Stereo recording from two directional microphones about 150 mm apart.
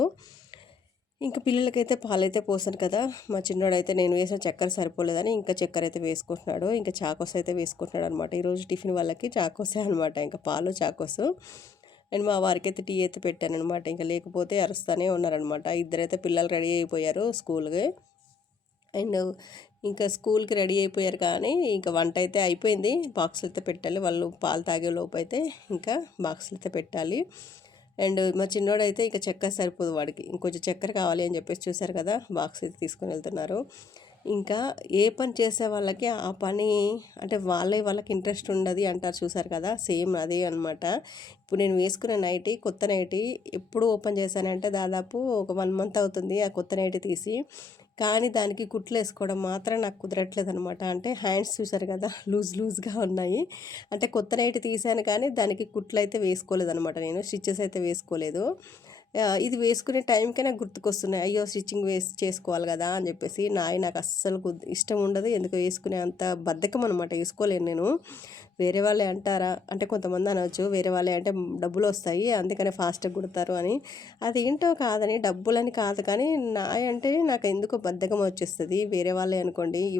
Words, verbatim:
ఇంకా పిల్లలకైతే పాలైతే పోసాను కదా, మా చిన్నోడైతే నేను వేసిన చక్కెర సరిపోలేదని ఇంకా చక్కెర అయితే వేసుకుంటున్నాడు. ఇంకా చాకోస్ అయితే వేసుకుంటున్నాడు అనమాట. ఈరోజు టిఫిన్ వాళ్ళకి చాకోసే అనమాట, ఇంకా పాలు చాకోసు. అండ్ మా వారికి అయితే టీ అయితే పెట్టాను అనమాట. ఇంకా లేకపోతే అరుస్తూనే ఉన్నారనమాట. ఇద్దరైతే పిల్లలు రెడీ అయిపోయారు స్కూల్కి. అండ్ ఇంకా స్కూల్కి రెడీ అయిపోయారు కానీ ఇంకా వంట అయితే అయిపోయింది. బాక్సులు అయితే పెట్టాలి, వాళ్ళు పాలు తాగే లోపు అయితే ఇంకా బాక్సులు అయితే పెట్టాలి. అండ్ మా చిన్నోడైతే ఇంకా చక్కెర సరిపోదు వాడికి, ఇంకొంచెం చక్కెర కావాలి అని చెప్పేసి చూశారు కదా, బాక్స్ అయితే తీసుకొని వెళ్తున్నారు. ఇంకా ఏ పని చేసే వాళ్ళకి ఆ పని అంటే వాళ్ళే వాళ్ళకి ఇంట్రెస్ట్ ఉండదు అంటారు చూసారు కదా, సేమ్ అదే అనమాట. ఇప్పుడు నేను వేసుకున్న నైటీ, కొత్త నైటీ ఎప్పుడు ఓపెన్ చేశానంటే దాదాపు ఒక వన్ మంత్ అవుతుంది ఆ కొత్త నైటీ తీసి. కానీ దానికి కుట్లు వేసుకోవడం మాత్రం నాకు కుదరట్లేదు అనమాట. అంటే హ్యాండ్స్ చూసారు కదా లూజ్ లూజ్గా ఉన్నాయి. అంటే కొత్త నైటీ తీసాను కానీ దానికి కుట్లు అయితే వేసుకోలేదు అనమాట, నేను స్టిచ్చెస్ అయితే వేసుకోలేదు. ఇది వేసుకునే టైంకే నాకు గుర్తుకొస్తున్నాయి, అయ్యో స్టిచ్చింగ్ వేసి చేసుకోవాలి కదా అని చెప్పేసి. నాయి నాకు అస్సలు ఇష్టం ఉండదు, ఎందుకు వేసుకునే అంత బద్ధకం అనమాట, వేసుకోలేను నేను. వేరే వాళ్ళే అంటారా అంటే కొంతమంది అనవచ్చు, వేరే వాళ్ళే అంటే డబ్బులు వస్తాయి అందుకనే ఫాస్ట్గా కుడతారు అని. అది ఏంటో కాదని, డబ్బులని కాదు కానీ నాయ అంటే నాకు ఎందుకో బద్ధకం వచ్చేస్తుంది. వేరే వాళ్ళే అనుకోండి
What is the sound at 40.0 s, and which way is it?
Speech, 25° left (ahead or behind).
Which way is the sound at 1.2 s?
35° left (ahead or behind).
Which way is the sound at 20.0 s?
30° left (ahead or behind).